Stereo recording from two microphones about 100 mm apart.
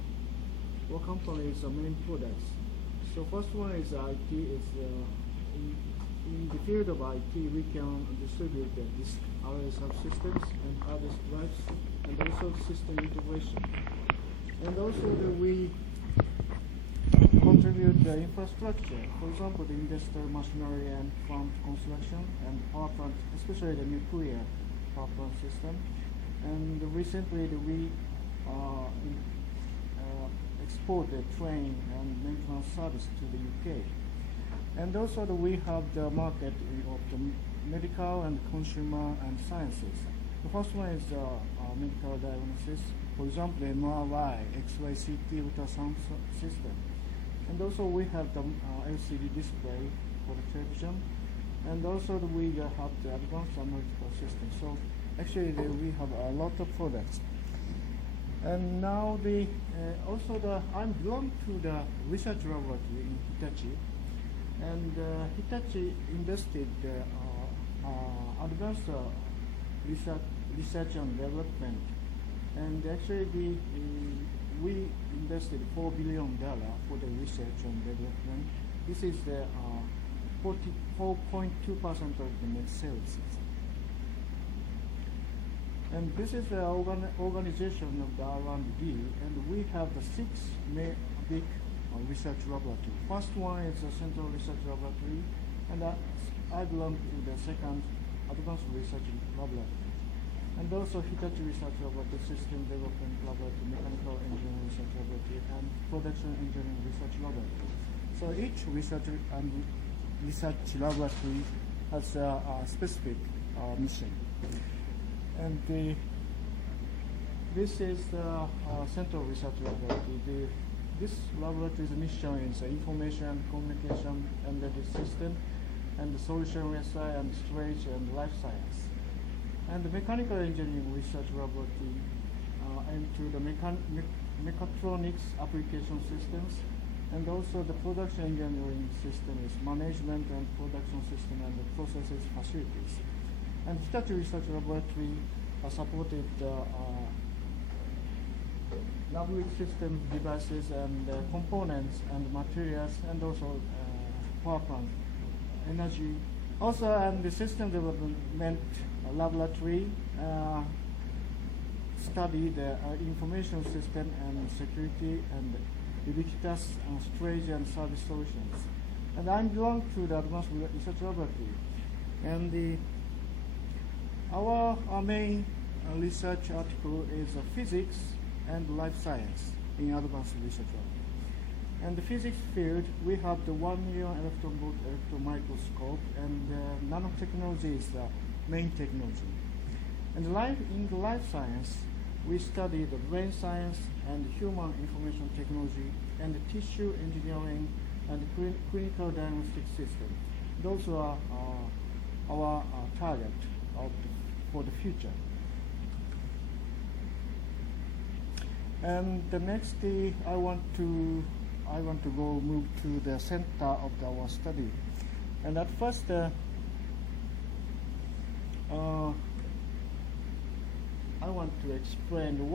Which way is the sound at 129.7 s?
20° left (ahead or behind).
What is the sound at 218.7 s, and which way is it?
Speech, 20° left (ahead or behind).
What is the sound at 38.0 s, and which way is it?
Speech, 15° left (ahead or behind).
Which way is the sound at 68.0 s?
15° left (ahead or behind).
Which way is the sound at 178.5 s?
20° left (ahead or behind).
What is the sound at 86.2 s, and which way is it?
Speech, 20° left (ahead or behind).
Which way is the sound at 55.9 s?
25° left (ahead or behind).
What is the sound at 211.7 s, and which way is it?
Speech, 20° left (ahead or behind).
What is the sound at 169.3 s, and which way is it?
Speech, 25° left (ahead or behind).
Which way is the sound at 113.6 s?
25° left (ahead or behind).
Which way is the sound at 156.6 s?
20° left (ahead or behind).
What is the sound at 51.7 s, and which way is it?
Speech, 20° left (ahead or behind).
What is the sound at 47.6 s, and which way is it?
Speech, 15° left (ahead or behind).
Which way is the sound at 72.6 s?
15° left (ahead or behind).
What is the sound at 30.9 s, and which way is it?
Speech, 20° left (ahead or behind).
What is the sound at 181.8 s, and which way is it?
Speech, 20° left (ahead or behind).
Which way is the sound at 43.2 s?
20° left (ahead or behind).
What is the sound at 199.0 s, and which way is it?
Speech, 15° left (ahead or behind).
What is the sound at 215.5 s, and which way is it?
Speech, 25° left (ahead or behind).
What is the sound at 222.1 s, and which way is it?
Speech, 25° left (ahead or behind).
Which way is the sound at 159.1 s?
20° left (ahead or behind).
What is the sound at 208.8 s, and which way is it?
Speech, 20° left (ahead or behind).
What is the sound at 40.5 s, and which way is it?
Speech, 15° left (ahead or behind).